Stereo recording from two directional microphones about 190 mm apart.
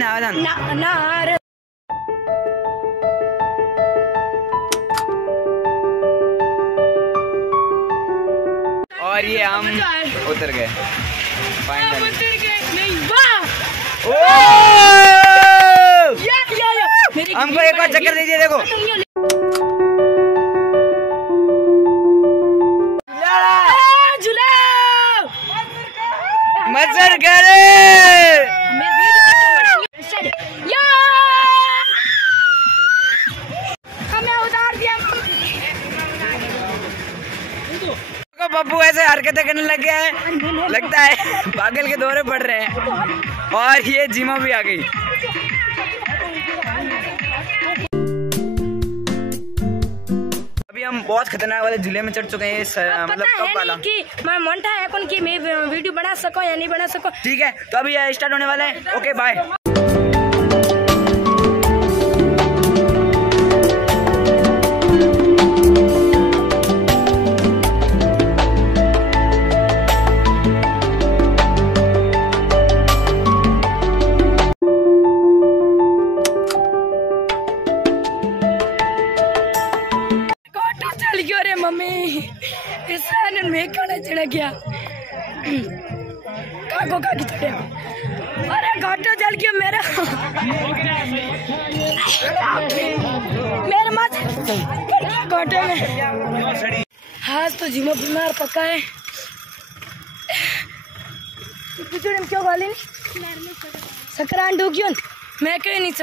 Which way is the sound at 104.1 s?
20° left (ahead or behind).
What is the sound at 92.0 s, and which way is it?
Speech, 45° left (ahead or behind).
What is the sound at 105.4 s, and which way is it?
Speech, 5° right (ahead or behind).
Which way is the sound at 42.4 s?
Centre (ahead or behind).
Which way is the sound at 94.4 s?
30° left (ahead or behind).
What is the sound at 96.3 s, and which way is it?
Speech, 75° left (ahead or behind).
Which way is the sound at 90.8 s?
45° left (ahead or behind).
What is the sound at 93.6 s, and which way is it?
Speech, 25° left (ahead or behind).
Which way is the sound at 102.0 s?
10° left (ahead or behind).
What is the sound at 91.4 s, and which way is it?
Music, 60° left (ahead or behind).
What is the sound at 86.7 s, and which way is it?
Speech, centre (ahead or behind).